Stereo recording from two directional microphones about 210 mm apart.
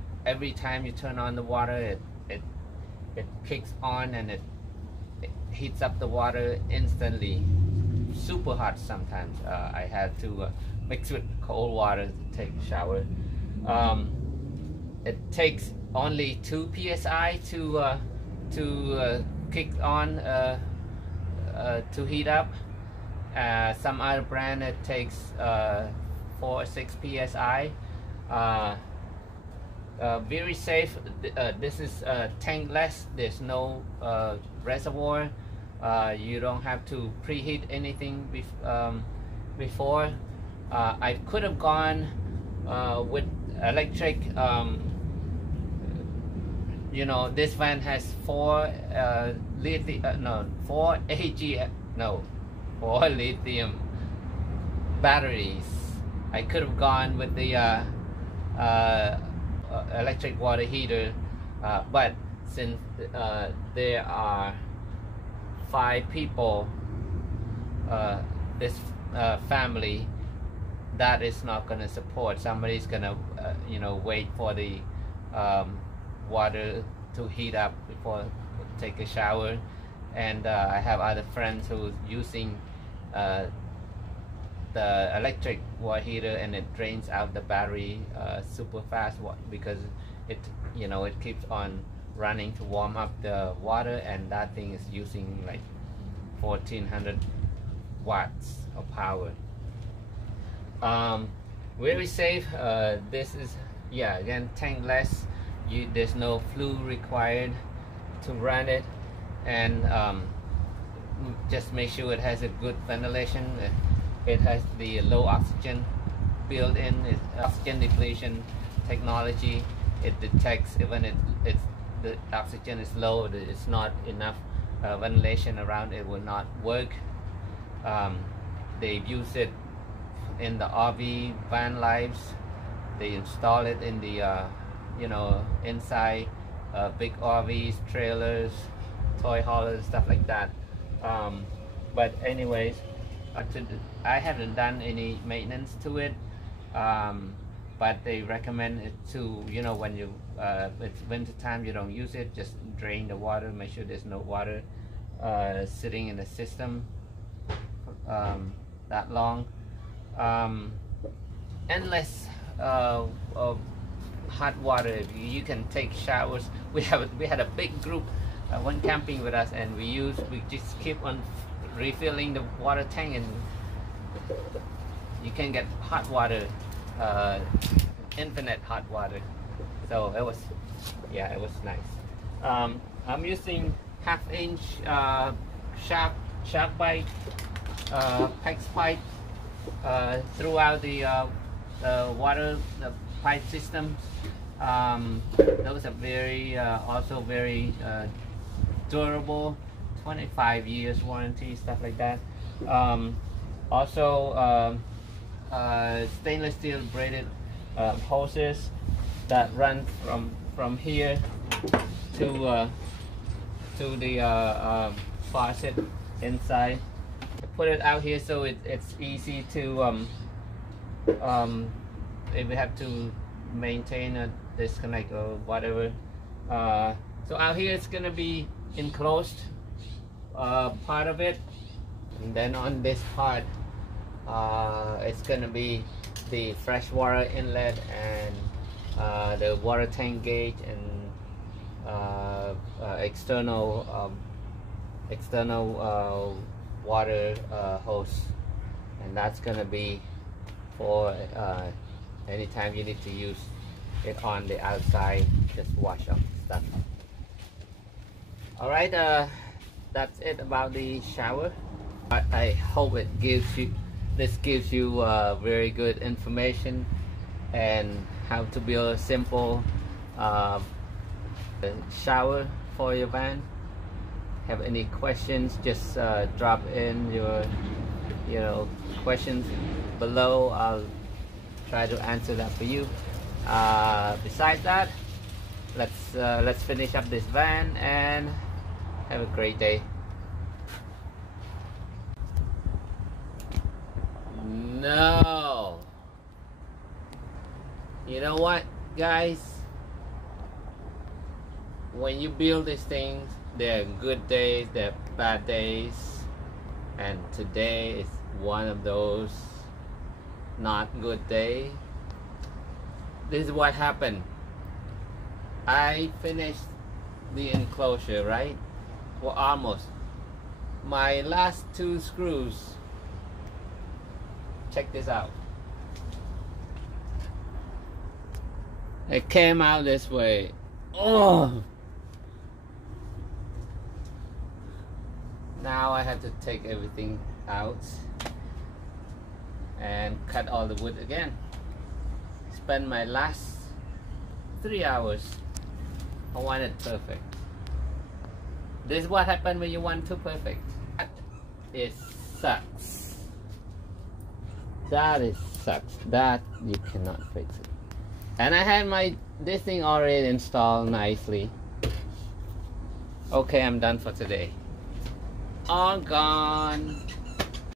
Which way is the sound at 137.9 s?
5° right (ahead or behind).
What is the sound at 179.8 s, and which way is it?
Speech, 5° right (ahead or behind).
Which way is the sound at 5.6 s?
5° right (ahead or behind).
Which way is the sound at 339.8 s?
10° right (ahead or behind).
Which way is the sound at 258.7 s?
10° left (ahead or behind).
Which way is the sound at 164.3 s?
5° right (ahead or behind).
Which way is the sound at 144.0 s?
5° right (ahead or behind).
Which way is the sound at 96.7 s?
5° right (ahead or behind).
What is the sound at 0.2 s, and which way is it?
Speech, 5° right (ahead or behind).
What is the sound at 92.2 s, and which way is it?
Speech, centre (ahead or behind).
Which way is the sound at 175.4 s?
5° right (ahead or behind).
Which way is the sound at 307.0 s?
10° right (ahead or behind).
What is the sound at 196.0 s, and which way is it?
Speech, 5° right (ahead or behind).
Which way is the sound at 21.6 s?
Centre (ahead or behind).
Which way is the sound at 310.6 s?
5° right (ahead or behind).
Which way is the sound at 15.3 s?
Centre (ahead or behind).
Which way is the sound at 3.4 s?
5° right (ahead or behind).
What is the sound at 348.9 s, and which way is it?
Speech, 10° right (ahead or behind).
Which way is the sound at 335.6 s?
10° right (ahead or behind).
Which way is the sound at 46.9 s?
5° right (ahead or behind).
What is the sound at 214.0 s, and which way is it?
Speech, centre (ahead or behind).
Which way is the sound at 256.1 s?
10° left (ahead or behind).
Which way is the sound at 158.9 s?
5° right (ahead or behind).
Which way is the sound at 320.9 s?
10° right (ahead or behind).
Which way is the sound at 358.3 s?
15° left (ahead or behind).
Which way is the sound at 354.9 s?
20° left (ahead or behind).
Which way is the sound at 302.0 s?
10° right (ahead or behind).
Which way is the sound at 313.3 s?
10° right (ahead or behind).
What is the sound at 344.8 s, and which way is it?
Speech, 10° right (ahead or behind).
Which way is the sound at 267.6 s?
10° left (ahead or behind).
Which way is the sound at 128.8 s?
5° right (ahead or behind).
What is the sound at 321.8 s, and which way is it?
Speech, 10° right (ahead or behind).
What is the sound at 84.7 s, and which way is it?
Speech, 5° right (ahead or behind).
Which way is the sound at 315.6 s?
10° right (ahead or behind).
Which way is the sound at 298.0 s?
10° right (ahead or behind).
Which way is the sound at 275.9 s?
15° left (ahead or behind).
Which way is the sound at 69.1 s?
5° right (ahead or behind).